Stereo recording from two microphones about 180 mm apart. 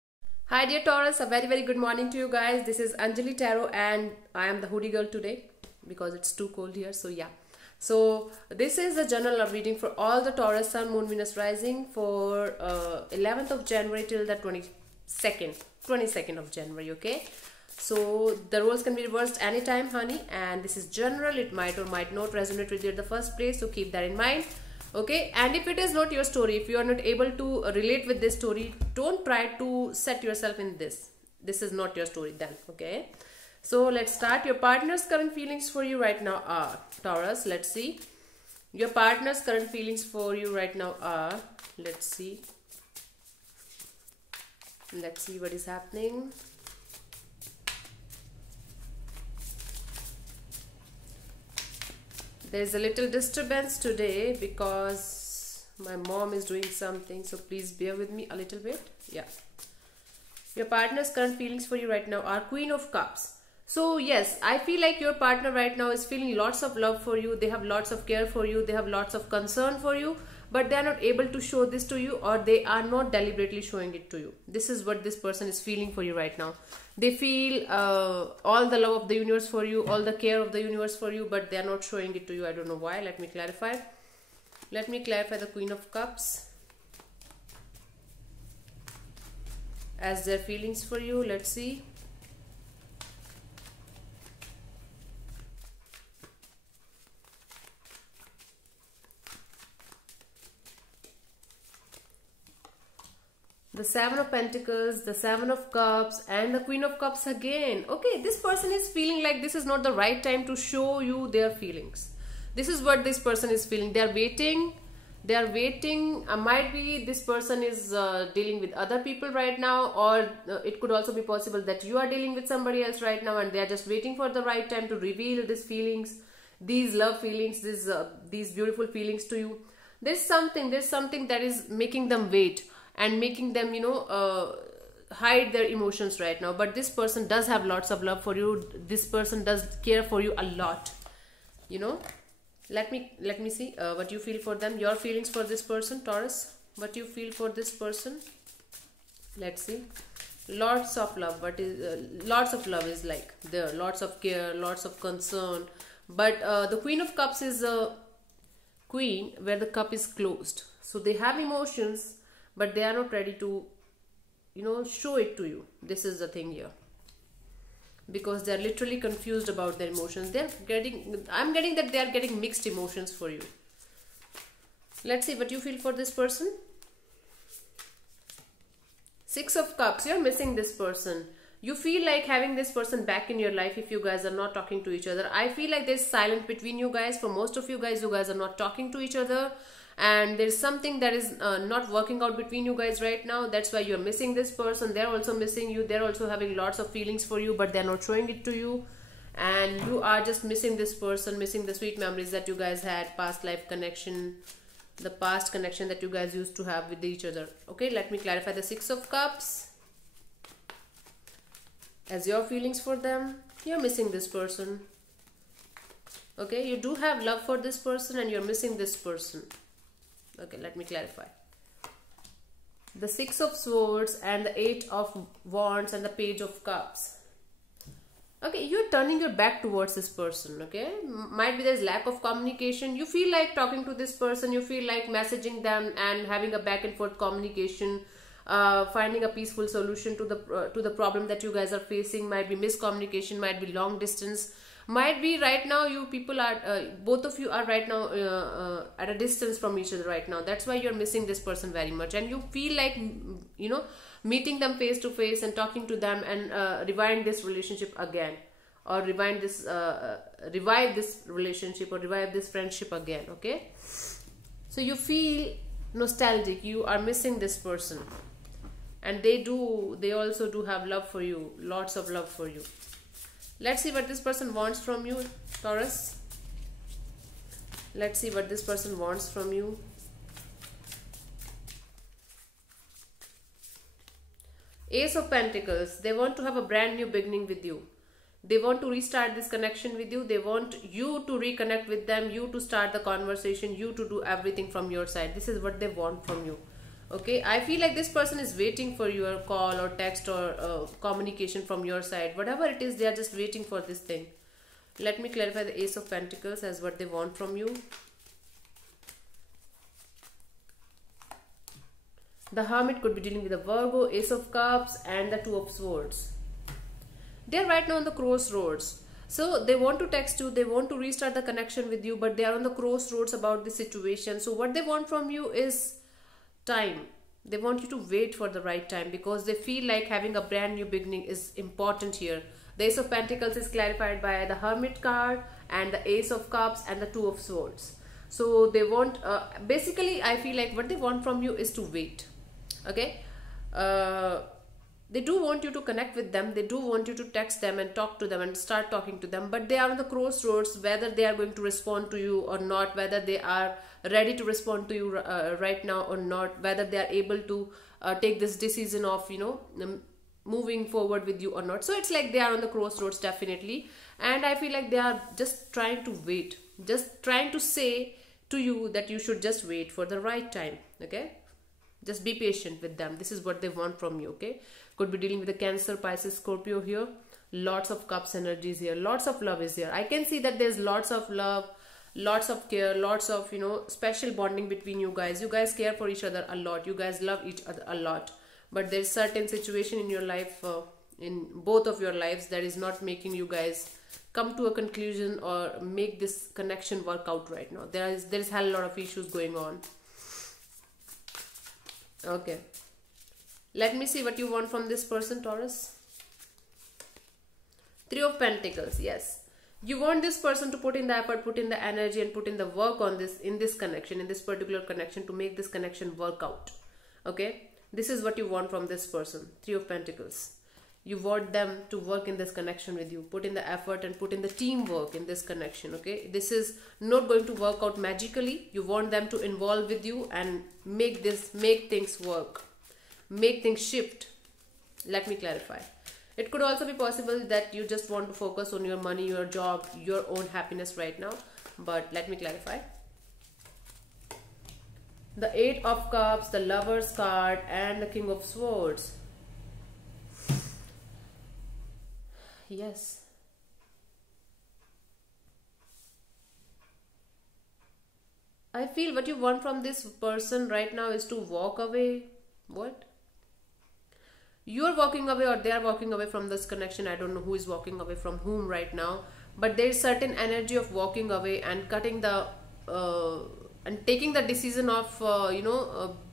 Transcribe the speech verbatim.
Hi dear Taurus, a very very good morning to you guys. This is Anjali Tarot and I am the hoodie girl today because it's too cold here, so yeah. So this is a general love reading for all the Taurus Sun, Moon, Venus rising for uh, eleventh of January till the twenty-second of January, okay? So the roles can be reversed anytime, honey, and this is general. It might or might not resonate with you at the first place, so keep that in mind. Okay, and if it is not your story, if you are not able to relate with this story, don't try to set yourself in this. This is not your story then, okay? So let's start. Your partner's current feelings for you right now are, Taurus, let's see. Your partner's current feelings for you right now are, let's see. Let's see what is happening. There's a little disturbance today because my mom is doing something, so please bear with me a little bit. Yeah. Your partner's current feelings for you right now are Queen of Cups. So yes, I feel like your partner right now is feeling lots of love for you. They have lots of care for you. They have lots of concern for you, but they are not able to show this to you, or they are not deliberately showing it to you. This is what this person is feeling for you right now. They feel uh, all the love of the universe for you, all the care of the universe for you, but they are not showing it to you. I don't know why. Let me clarify. Let me clarify the Queen of Cups as their feelings for you. Let's see. The Seven of Pentacles, the Seven of Cups, and the Queen of Cups again. Okay, this person is feeling like this is not the right time to show you their feelings. This is what this person is feeling. They are waiting. They are waiting. Uh, might be this person is uh, dealing with other people right now, or uh, it could also be possible that you are dealing with somebody else right now, and they are just waiting for the right time to reveal these feelings, these love feelings, these uh, these beautiful feelings to you. There's something. There's something that is making them wait and making them, you know, uh, hide their emotions right now. But this person does have lots of love for you. This person does care for you a lot, you know. Let me let me see uh, what you feel for them. Your feelings for this person, Taurus. What you feel for this person. Let's see. Lots of love. What is uh, lots of love is like there. Lots of care, lots of concern. But uh, the Queen of Cups is a queen where the cup is closed. So they have emotions, but they are not ready to, you know, show it to you. This is the thing here. Because they are literally confused about their emotions. They are getting, I'm getting that they are getting mixed emotions for you. Let's see what you feel for this person. Six of Cups. You're missing this person. You feel like having this person back in your life if you guys are not talking to each other. I feel like there's silence between you guys. For most of you guys, you guys are not talking to each other. And there's something that is uh, not working out between you guys right now. That's why you're missing this person. They're also missing you. They're also having lots of feelings for you, but they're not showing it to you. And you are just missing this person, missing the sweet memories that you guys had, past life connection, the past connection that you guys used to have with each other. Okay, let me clarify the Six of Cups as your feelings for them. You're missing this person. Okay, you do have love for this person and you're missing this person. Okay, let me clarify. The Six of Swords and the Eight of Wands and the Page of Cups. Okay, you're turning your back towards this person, okay? Might be there's lack of communication. You feel like talking to this person. You feel like messaging them and having a back and forth communication. Uh, finding a peaceful solution to the, uh, to the problem that you guys are facing. Might be miscommunication, might be long distance. Might be right now you people are, uh, both of you are right now uh, uh, at a distance from each other right now. That's why you're missing this person very much. And you feel like you know, meeting them face to face and talking to them and uh, rewind this relationship again, or rewind this, uh, revive this relationship or revive this friendship again. Okay, so you feel nostalgic, you are missing this person, and they do, they also do have love for you, lots of love for you. Let's see what this person wants from you, Taurus. Let's see what this person wants from you. Ace of Pentacles. They want to have a brand new beginning with you. They want to restart this connection with you. They want you to reconnect with them, you to start the conversation, you to do everything from your side. This is what they want from you. Okay, I feel like this person is waiting for your call or text or uh, communication from your side. Whatever it is, they are just waiting for this thing. Let me clarify the Ace of Pentacles as what they want from you. The Hermit could be dealing with the Virgo, Ace of Cups, and the Two of Swords. They are right now on the crossroads. So they want to text you, they want to restart the connection with you, but they are on the crossroads about the situation. So what they want from you is time. They want you to wait for the right time, because they feel like having a brand new beginning is important here. The Ace of Pentacles is clarified by the Hermit card and the Ace of Cups and the Two of Swords. So they want, uh, basically I feel like what they want from you is to wait. Okay, uh, they do want you to connect with them, they do want you to text them and talk to them and start talking to them, but they are on the crossroads whether they are going to respond to you or not, whether they are ready to respond to you uh, right now or not, whether they are able to uh, take this decision of, you know, moving forward with you or not. So it's like they are on the crossroads definitely, and I feel like they are just trying to wait, just trying to say to you that you should just wait for the right time. Okay, just be patient with them. This is what they want from you. Okay, could be dealing with the Cancer, Pisces, Scorpio here. Lots of Cups energies here, lots of love is here. I can see that there's lots of love, lots of care, lots of, you know, special bonding between you guys. You guys care for each other a lot, you guys love each other a lot, but there's certain situation in your life, uh, in both of your lives, that is not making you guys come to a conclusion or make this connection work out right now. There is there is a lot of issues going on. Okay, let me see what you want from this person, Taurus. Three of Pentacles. Yes, you want this person to put in the effort, put in the energy, and put in the work on this, in this connection, in this particular connection, to make this connection work out. Okay, this is what you want from this person. Three of Pentacles. You want them to work in this connection with you, put in the effort and put in the teamwork in this connection. Okay, this is not going to work out magically. You want them to involve with you and make this, make things work, make things shift. Let me clarify. It could also be possible that you just want to focus on your money, your job, your own happiness right now, but let me clarify. The Eight of Cups, the Lovers card, and the King of Swords. Yes. I feel what you want from this person right now is to walk away. What? You are walking away, or they are walking away from this connection. I don't know who is walking away from whom right now, but there is certain energy of walking away and cutting the uh, and taking the decision of uh, you know uh,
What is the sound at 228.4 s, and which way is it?
A woman's voice, 10° left (ahead or behind).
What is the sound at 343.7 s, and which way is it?
Speech, centre (ahead or behind).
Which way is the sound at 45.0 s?
Centre (ahead or behind).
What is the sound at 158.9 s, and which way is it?
Speech, 5° left (ahead or behind).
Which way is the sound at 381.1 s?
5° left (ahead or behind).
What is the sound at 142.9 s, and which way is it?
Speech, centre (ahead or behind).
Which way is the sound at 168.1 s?
5° left (ahead or behind).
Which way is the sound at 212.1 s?
Centre (ahead or behind).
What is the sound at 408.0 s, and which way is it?
Speech, centre (ahead or behind).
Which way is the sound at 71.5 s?
Centre (ahead or behind).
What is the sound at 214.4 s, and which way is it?
Speech, centre (ahead or behind).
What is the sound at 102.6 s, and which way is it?
Stir, 15° left (ahead or behind).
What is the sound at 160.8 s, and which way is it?
Speech, 15° right (ahead or behind).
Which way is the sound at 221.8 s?
15° left (ahead or behind).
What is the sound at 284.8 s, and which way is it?
A man's voice, centre (ahead or behind).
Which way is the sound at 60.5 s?
5° left (ahead or behind).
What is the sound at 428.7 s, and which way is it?
Speech, centre (ahead or behind).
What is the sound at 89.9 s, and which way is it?
Speech, centre (ahead or behind).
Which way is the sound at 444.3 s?
10° left (ahead or behind).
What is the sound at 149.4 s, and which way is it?
Speech, centre (ahead or behind).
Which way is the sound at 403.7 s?
Centre (ahead or behind).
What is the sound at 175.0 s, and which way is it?
A woman's voice, centre (ahead or behind).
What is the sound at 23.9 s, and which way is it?
Speech, centre (ahead or behind).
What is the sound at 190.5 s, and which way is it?
A woman's voice, centre (ahead or behind).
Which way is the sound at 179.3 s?
Centre (ahead or behind).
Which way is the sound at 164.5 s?
10° right (ahead or behind).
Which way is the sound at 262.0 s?
10° right (ahead or behind).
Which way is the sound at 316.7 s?
30° left (ahead or behind).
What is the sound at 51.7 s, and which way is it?
Speech, centre (ahead or behind).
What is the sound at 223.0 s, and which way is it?
A woman's voice, 10° left (ahead or behind).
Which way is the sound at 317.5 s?
Centre (ahead or behind).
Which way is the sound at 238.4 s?
Centre (ahead or behind).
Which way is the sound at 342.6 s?
Centre (ahead or behind).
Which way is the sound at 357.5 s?
5° right (ahead or behind).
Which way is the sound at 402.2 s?
Centre (ahead or behind).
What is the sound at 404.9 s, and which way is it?
Speech, centre (ahead or behind).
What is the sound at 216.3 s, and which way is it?
A woman's voice, centre (ahead or behind).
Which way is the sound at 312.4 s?
5° left (ahead or behind).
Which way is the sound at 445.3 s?
5° left (ahead or behind).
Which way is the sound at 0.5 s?
5° right (ahead or behind).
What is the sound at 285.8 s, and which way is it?
Speech, centre (ahead or behind).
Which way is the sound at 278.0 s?
Centre (ahead or behind).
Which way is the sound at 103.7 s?
10° left (ahead or behind).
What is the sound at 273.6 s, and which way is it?
A man's voice, centre (ahead or behind).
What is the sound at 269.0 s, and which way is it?
A woman's voice, 5° left (ahead or behind).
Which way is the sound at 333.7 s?
5° right (ahead or behind).